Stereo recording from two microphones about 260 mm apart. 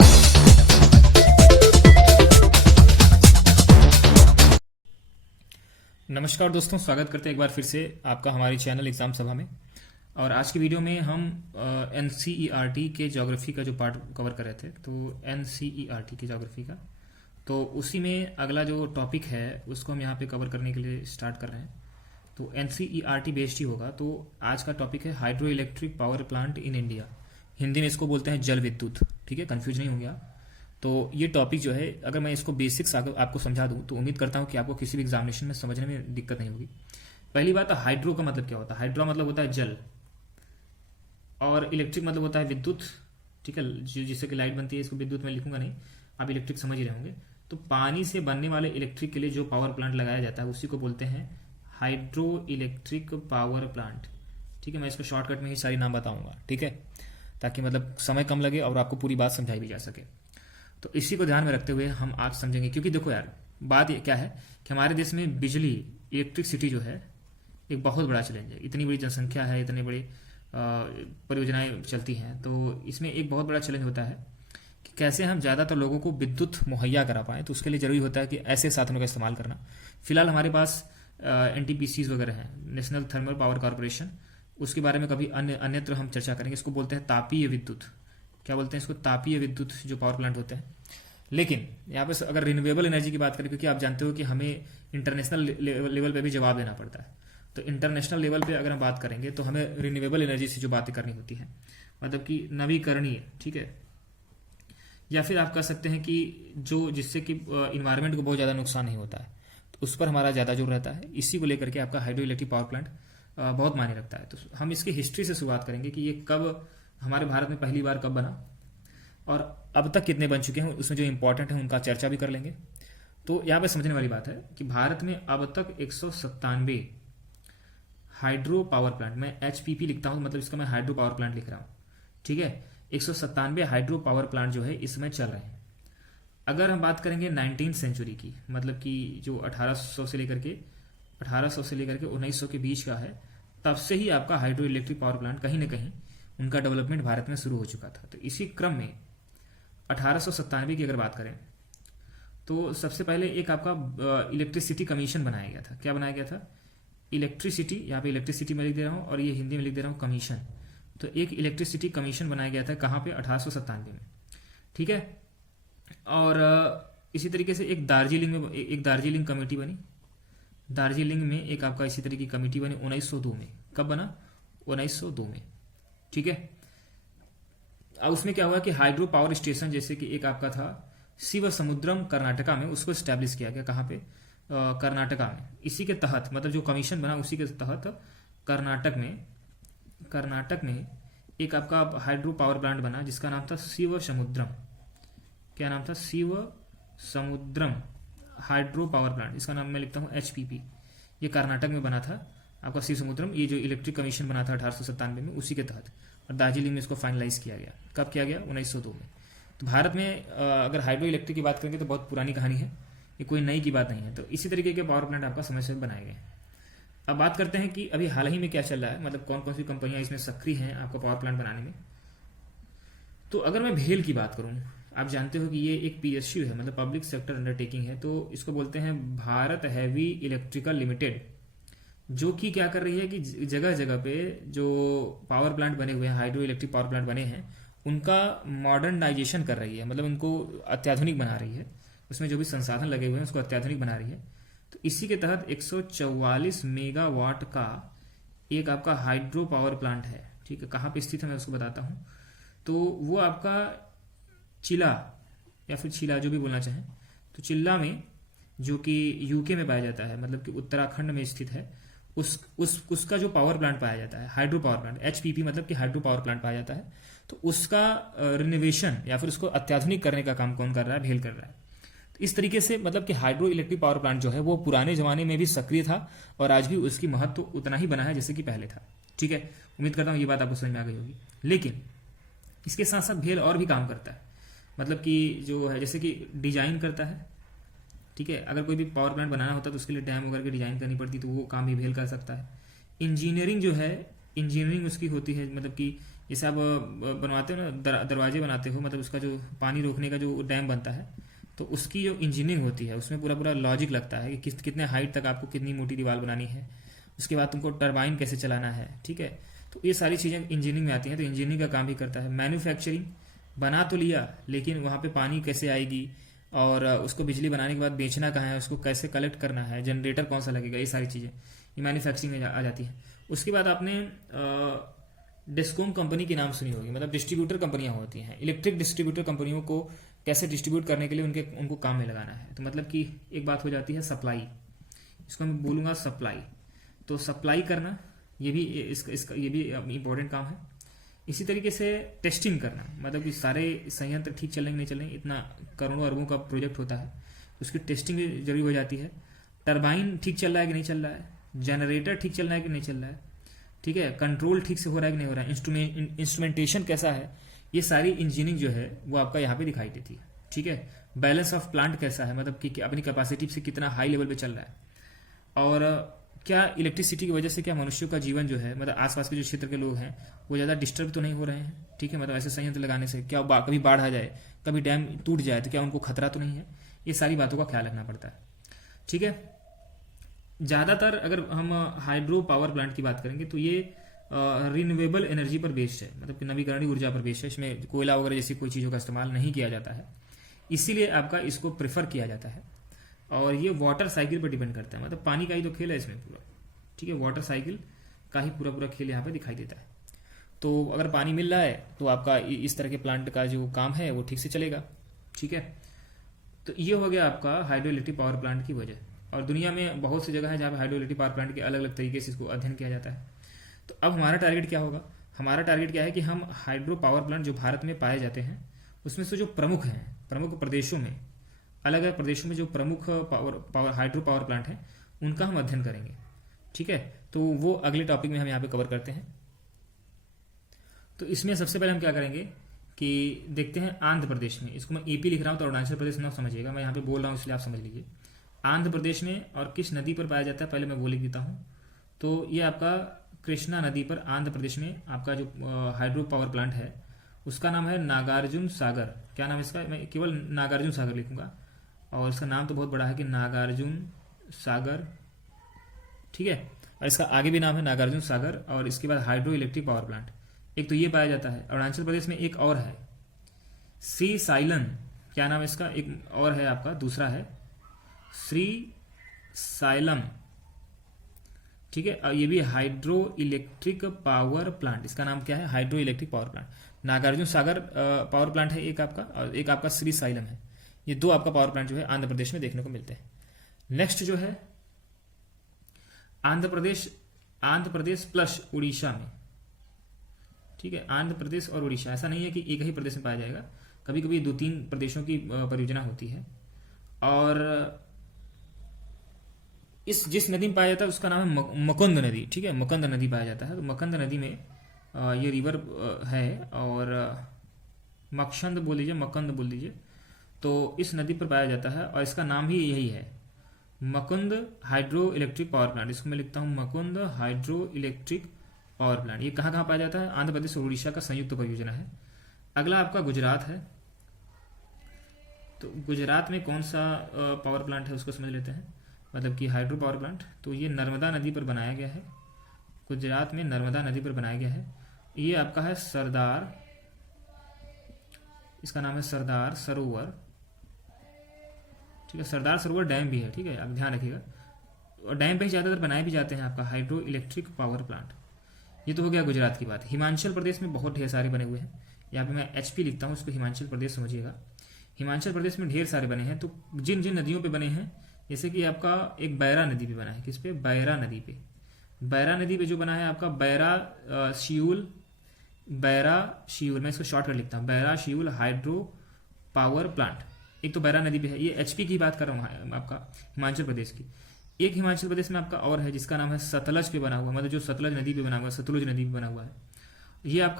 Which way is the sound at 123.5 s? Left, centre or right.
Left.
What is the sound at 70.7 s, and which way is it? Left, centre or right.
Speech, left.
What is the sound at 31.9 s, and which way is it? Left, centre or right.
Speech, left.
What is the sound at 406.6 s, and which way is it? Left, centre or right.
Speech, left.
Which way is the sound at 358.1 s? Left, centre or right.
Left.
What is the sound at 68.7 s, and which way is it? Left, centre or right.
A man's voice, left.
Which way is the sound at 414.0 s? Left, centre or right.
Left.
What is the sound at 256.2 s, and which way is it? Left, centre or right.
Speech, left.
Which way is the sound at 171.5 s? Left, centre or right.
Left.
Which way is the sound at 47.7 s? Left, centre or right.
Left.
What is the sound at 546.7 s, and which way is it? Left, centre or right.
A man's voice, left.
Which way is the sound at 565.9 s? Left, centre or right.
Left.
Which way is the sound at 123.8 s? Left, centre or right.
Left.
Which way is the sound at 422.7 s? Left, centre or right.
Left.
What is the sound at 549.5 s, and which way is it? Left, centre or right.
Speech, left.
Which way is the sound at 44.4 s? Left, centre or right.
Left.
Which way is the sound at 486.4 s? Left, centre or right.
Left.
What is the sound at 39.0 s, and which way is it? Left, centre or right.
Speech, left.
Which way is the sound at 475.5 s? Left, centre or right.
Left.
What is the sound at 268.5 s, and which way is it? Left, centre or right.
Speech, left.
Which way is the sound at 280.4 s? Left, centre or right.
Left.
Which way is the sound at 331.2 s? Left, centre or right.
Left.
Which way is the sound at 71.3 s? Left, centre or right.
Left.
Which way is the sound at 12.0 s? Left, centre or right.
Left.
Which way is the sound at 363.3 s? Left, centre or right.
Left.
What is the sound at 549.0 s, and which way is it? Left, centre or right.
A man's voice, left.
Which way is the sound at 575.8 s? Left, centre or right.
Left.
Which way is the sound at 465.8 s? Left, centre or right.
Left.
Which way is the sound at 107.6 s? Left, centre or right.
Left.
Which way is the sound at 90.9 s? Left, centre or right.
Centre.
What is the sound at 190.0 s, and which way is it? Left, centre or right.
Speech, left.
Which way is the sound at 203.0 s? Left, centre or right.
Left.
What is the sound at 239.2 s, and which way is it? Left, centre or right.
Speech, left.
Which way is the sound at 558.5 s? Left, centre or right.
Left.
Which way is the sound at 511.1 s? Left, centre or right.
Left.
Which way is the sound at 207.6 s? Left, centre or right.
Left.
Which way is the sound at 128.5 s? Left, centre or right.
Left.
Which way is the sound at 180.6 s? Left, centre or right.
Left.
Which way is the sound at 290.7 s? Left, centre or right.
Left.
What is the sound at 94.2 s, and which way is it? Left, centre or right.
Speech, left.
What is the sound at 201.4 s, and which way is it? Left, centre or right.
Speech, left.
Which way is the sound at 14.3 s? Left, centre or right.
Left.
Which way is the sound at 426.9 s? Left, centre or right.
Left.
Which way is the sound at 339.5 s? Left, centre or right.
Left.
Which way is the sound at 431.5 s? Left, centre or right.
Left.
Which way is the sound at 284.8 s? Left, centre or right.
Left.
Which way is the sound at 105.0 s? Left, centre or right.
Left.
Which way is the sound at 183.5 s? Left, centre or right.
Left.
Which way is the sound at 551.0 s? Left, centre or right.
Left.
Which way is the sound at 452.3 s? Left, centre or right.
Left.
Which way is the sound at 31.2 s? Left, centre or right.
Left.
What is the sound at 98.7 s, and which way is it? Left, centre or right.
Speech, left.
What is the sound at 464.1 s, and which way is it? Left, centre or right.
Speech, left.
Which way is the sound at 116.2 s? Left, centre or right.
Left.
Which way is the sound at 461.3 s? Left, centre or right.
Left.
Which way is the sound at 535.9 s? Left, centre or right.
Left.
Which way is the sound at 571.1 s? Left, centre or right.
Left.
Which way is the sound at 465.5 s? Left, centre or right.
Left.